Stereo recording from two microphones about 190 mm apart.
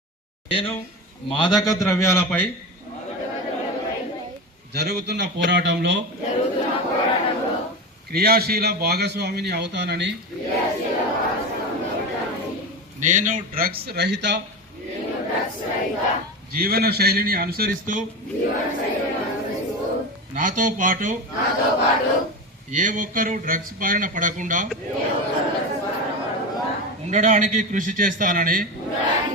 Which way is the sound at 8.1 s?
55° right (ahead or behind).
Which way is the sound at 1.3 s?
25° left (ahead or behind).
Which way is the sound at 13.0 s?
40° right (ahead or behind).